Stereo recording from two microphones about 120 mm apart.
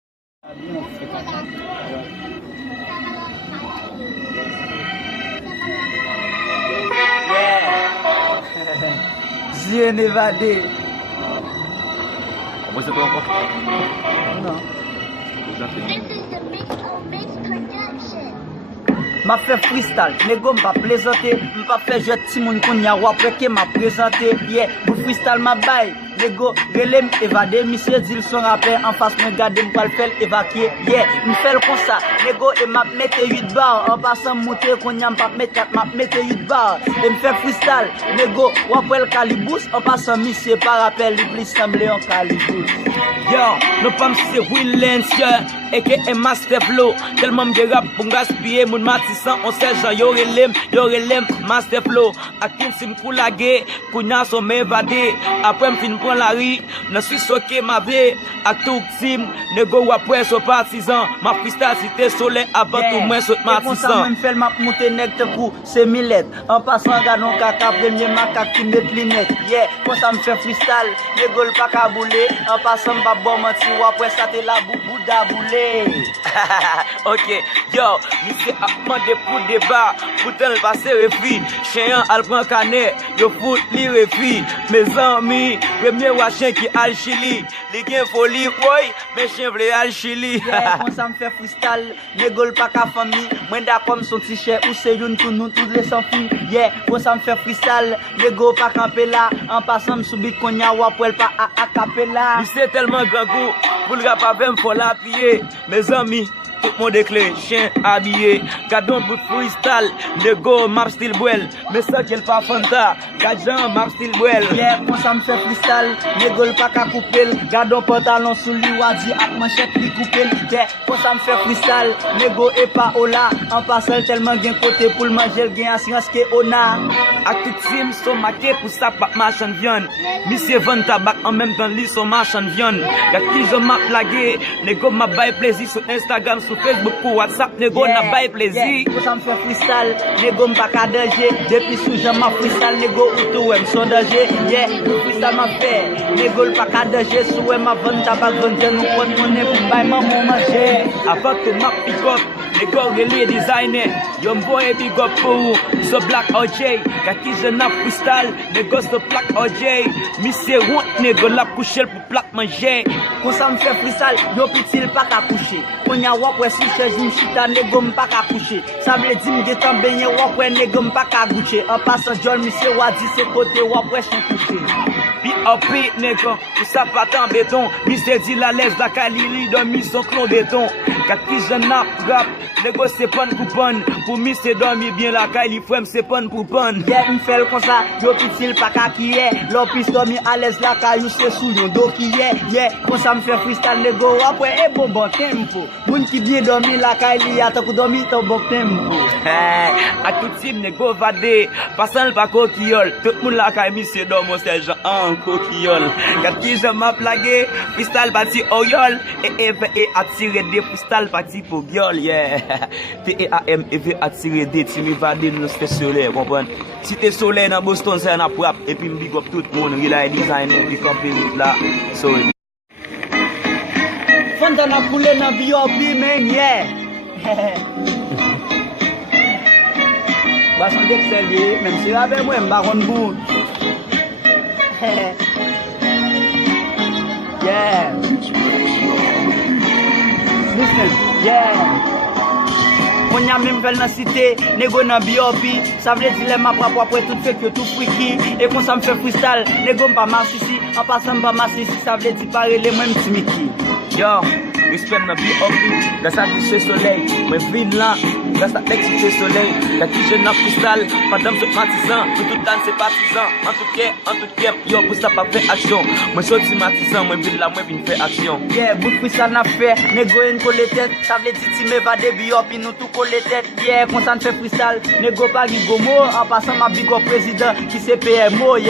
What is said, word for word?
Zien évadé. Moi c'est pas encore. Non. M'a fait freestyle, nego m'a plaisanté, m'a fait jouer petit monde qu'on y a après que m'a présenté. Yeah, pour freestyle m'a bail, nego relève évadé, monsieur dit son rappel en face me garder m'pa le faire évacuer. Yeah, m'fait comme ça, nego et m'a mettre huit barres en passant monter qu'on y a m'a mettre m'a mettre huit barres et m'fait freestyle, nego ou après le calibous en passant monsieur par rappel il plus semblé en calibous. Yo, nous pas c'est Williams et que Master Flow tellement me rap pour gaspiller mon matissant on sait Jean yo relem yo relem Master Flow à qui sim coulagé kounya so m'évader après me fin prendre la rue ne suis soqué ma vie à tout team nego après so partisan ma freestyle cité soleil avant tout moins so matissant même fait m'a monter nèg te coup c'est millet en passant ganon caca premier macaque qui met lunette yeah quand ça me fait freestyle nego le pas cabouler en passant pas bon menti ou après ça te la boubou daboulé. Ok, yo, monsieur a demandé pour débat, pour tel passer refit, chien al prend canet, yo fout li refit, mes amis, premier wa chien qui al Chili, li gen folie, boy, mes chiens vle al Chili. Yeah, quand ça me fait freestyle, négol pas ka famille, moi d'accord son t-shirt ou c'est une tout nous tous les sans filles. Yeah, quand ça me fait freestyle, négo pas camper là, en passant me subit qu'on y a ou après pas à a capella. Monsieur tellement grand goût, pour le rap avec me faut l'appuyer. Mes amis, tout le monde est clé, chien habillé, gadon bout freestyle, nego map style bouel, mais ça qu'elle pas fanta, gadjan map style bouel. Yeah, quand ça me fait freestyle, nego le pas qu'à couper, gadon pantalon sous lui, wadi ak manchette li couper. Yeah, quand ça me fait freestyle, nego et pas ola, en passant tellement bien côté pour le manger, le gain assurance que on a. A tout team sont marqués pour ça pas marchand viande, monsieur vend tabac en même temps li son marchand viande. Y'a qui je m'a plagué, nego m'a bail plaisir sur Instagram, sur Facebook, pour WhatsApp, nego n'a bail plaisir. Pour ça me fait freestyle, nego m'pas qu'à danger. Depuis sous j'en m'a freestyle, nego ou tout ouais m'son danger. Yeah, freestyle m'a fait, nego l'pas qu'à danger. Sous ouais m'a vend tabac, vend nous compte monnaie pour bail maman manger. Avant tout m'a pick up, nego relais designer. Yo m'voye big up pour ce Black O J. Y'a qui je n'a freestyle, nego ce Black O J. Monsieur Rount, nego la coucher pour plaque manger. Quand ça me fait freestyle, yo petit pas qu'à coucher. Qu'on y a wap ouais si chaise m'chita nego m'pas qu'à coucher. Ça veut dire m'getan baigner wap ouais nego m'pas qu'à goucher. En passant John monsieur wadi c'est côté wap ouais chien couché. Bi up nego, tout ça pas en béton. Monsieur dit la laisse la calili de mis son clon béton. Kat ki j'en a rap, nego c'est pas une coupon. Pour monsieur dormir bien la cali frère c'est pas une coupon. Yeah m'fait comme ça, yo petit pas qu'à qui est. L'opis dormi à l'aise la caillou c'est sous yon dos qui est. Yeah, quand ça me fait freestyle nego après et bon bon tempo. Moun qui bien dormi la caille a tant que dormi ton bon tempo. A tout team nego vadé, passant le pas coquillol. Tout le monde la caille monsieur dormo c'est genre en coquillol. Kat ki je m'a plagué, freestyle parti oyol et et et attirer des freestyle parti pour gueule. Yeah. T E A M et V attirer des timi vadé nous c'est soleil, comprendre. Si t'es soleil dans Boston c'est un rap et puis big up tout le monde, relay designer puis camper là. So Fondana coulé dans B O B man, yeah. Bah son d'exceller, même si avec moi baron bout. Yeah. Listen, yeah. On y a même fait dans la cité, nego dans B O P, ça veut dire les ma propre après tout fait que tout freaky. Et quand ça me fait freestyle, nego pas marche ici, en passant pas marche ici, ça veut dire parler les mêmes timiki. Yo, respect ma B O P, dans sa vie soleil, mais vide là, dans sa excité soleil, la qui jeune à freestyle, madame ce matisant, tout tout temps c'est partisan, en tout cas, en tout cas, yo pour ça pas faire action, moi sorti matisant, moi vide là, moi vine faire action. Yeah, bout freestyle n'a fait, nego une coller tête, ça veut dire si me va des B O P, nous tout coller tête. Yeah, quand ça fait freestyle, nego pas gigomo, en passant ma big up président, qui c'est P M O.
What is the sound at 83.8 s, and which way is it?
Speech, 10° left (ahead or behind).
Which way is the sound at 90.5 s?
15° left (ahead or behind).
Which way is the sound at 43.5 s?
90° right.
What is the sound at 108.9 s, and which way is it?
Speech, 60° right (ahead or behind).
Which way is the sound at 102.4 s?
10° left (ahead or behind).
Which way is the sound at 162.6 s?
10° left (ahead or behind).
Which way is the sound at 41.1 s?
85° right.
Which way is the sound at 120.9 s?
40° right (ahead or behind).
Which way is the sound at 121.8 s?
40° right (ahead or behind).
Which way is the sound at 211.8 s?
35° left (ahead or behind).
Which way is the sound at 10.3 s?
50° right (ahead or behind).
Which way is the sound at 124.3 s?
40° right (ahead or behind).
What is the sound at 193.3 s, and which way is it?
Music, 60° right (ahead or behind).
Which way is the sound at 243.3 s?
15° left (ahead or behind).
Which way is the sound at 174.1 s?
60° right (ahead or behind).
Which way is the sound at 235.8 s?
90° right.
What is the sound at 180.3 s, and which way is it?
Speech, 20° left (ahead or behind).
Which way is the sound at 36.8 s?
80° right.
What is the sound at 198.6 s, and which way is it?
Music, 55° right (ahead or behind).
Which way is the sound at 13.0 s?
60° right (ahead or behind).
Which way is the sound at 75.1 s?
65° right (ahead or behind).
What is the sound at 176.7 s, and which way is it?
Speech, 20° left (ahead or behind).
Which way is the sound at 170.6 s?
25° left (ahead or behind).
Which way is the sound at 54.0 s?
10° left (ahead or behind).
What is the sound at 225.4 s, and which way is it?
A man's voice, 35° left (ahead or behind).